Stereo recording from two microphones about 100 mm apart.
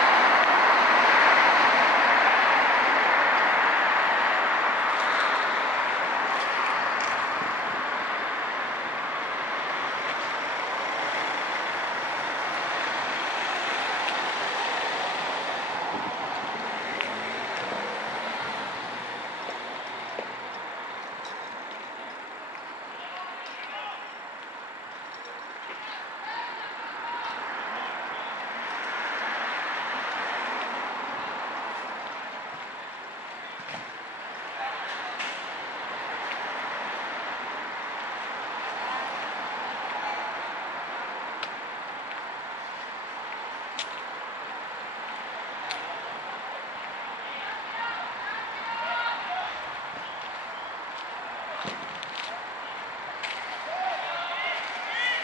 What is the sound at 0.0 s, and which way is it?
Vehicle, 20° right (ahead or behind).